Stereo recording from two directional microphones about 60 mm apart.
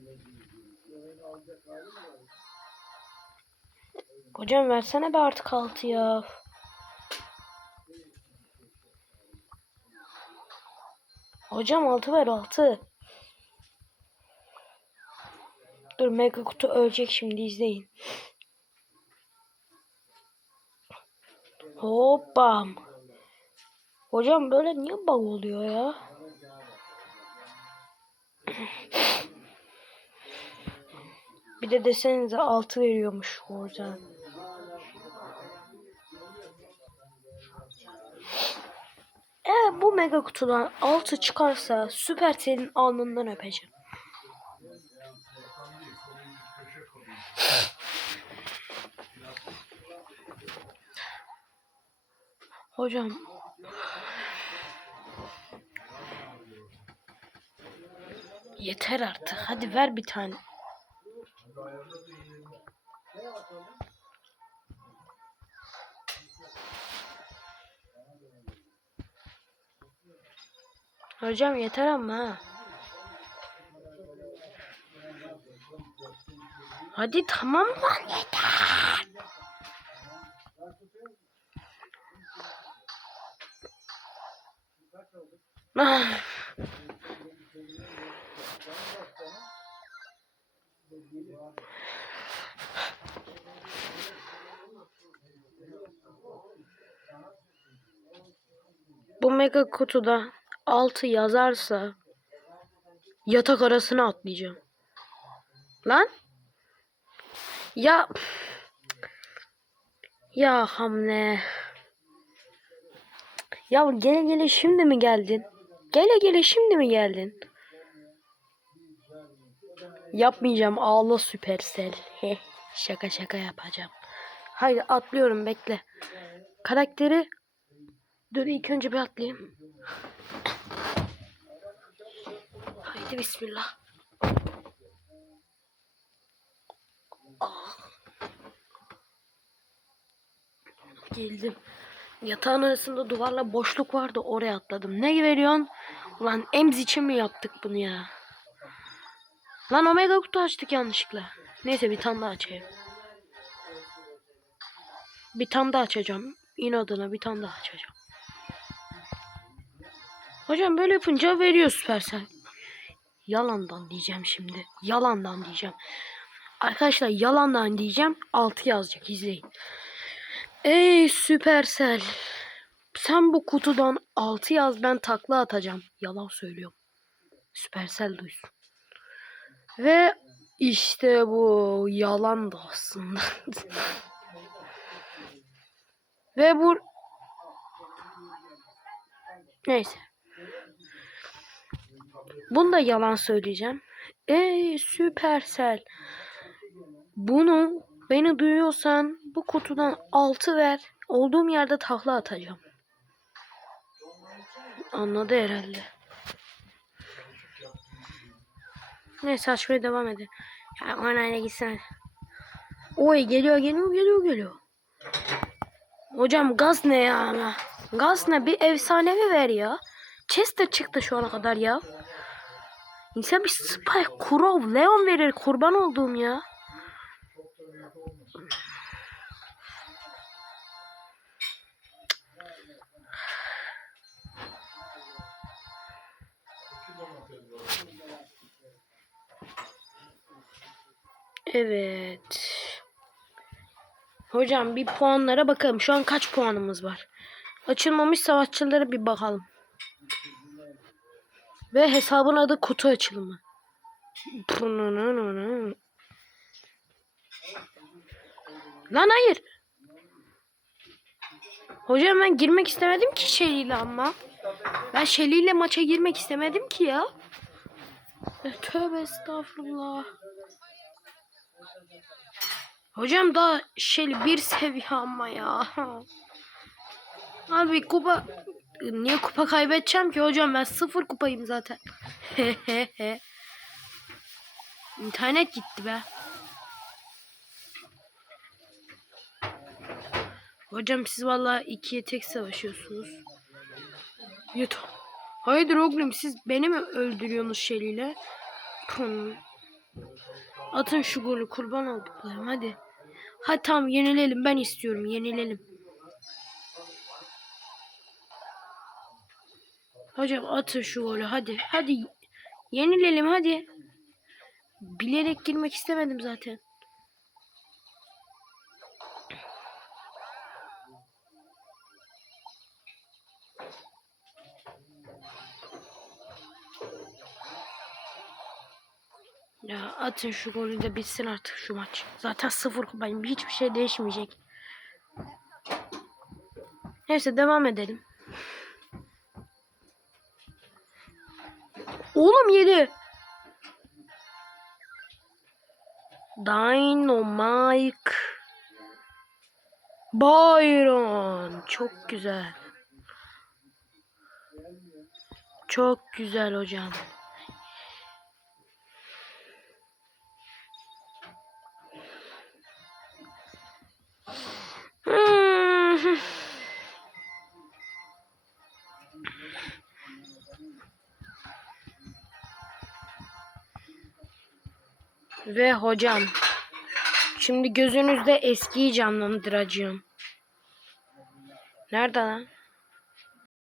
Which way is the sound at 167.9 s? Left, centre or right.
Right.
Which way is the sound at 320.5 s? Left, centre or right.
Left.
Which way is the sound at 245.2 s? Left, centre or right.
Centre.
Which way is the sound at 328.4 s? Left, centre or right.
Left.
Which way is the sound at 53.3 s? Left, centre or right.
Centre.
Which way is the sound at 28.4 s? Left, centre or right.
Left.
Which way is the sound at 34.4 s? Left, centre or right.
Right.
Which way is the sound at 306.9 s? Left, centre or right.
Left.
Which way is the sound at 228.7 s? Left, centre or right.
Centre.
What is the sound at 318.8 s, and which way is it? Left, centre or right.
Music, left.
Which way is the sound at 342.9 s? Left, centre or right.
Right.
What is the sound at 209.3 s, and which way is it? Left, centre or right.
Speech, centre.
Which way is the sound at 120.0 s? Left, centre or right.
Centre.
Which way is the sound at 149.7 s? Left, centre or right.
Centre.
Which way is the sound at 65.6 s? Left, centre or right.
Right.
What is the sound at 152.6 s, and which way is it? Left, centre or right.
Music, right.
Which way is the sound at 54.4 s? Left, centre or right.
Right.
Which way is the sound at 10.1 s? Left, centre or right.
Left.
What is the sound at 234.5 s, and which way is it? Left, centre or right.
Music, left.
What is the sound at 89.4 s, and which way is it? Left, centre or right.
Music, centre.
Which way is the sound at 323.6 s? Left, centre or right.
Left.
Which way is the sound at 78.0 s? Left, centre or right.
Centre.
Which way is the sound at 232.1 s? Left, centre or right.
Centre.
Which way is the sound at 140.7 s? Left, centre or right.
Right.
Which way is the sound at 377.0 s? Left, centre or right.
Left.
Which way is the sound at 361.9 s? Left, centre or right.
Centre.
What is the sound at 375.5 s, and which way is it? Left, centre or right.
A woman's voice, centre.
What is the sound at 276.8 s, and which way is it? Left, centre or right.
Music, left.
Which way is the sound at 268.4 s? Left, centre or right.
Centre.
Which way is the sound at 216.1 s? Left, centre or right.
Centre.